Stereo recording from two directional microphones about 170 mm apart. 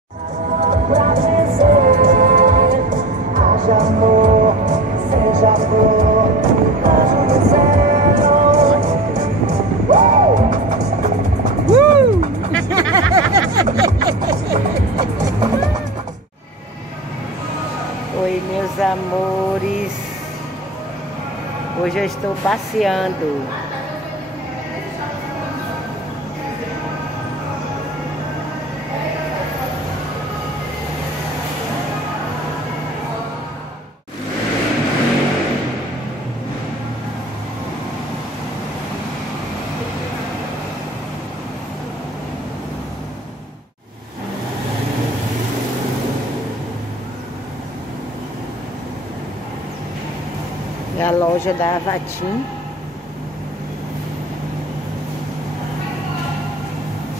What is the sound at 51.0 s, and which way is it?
Speech, 15° left (ahead or behind).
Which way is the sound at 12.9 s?
20° right (ahead or behind).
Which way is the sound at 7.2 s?
45° right (ahead or behind).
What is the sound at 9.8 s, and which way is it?
Music, 45° right (ahead or behind).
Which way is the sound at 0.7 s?
45° right (ahead or behind).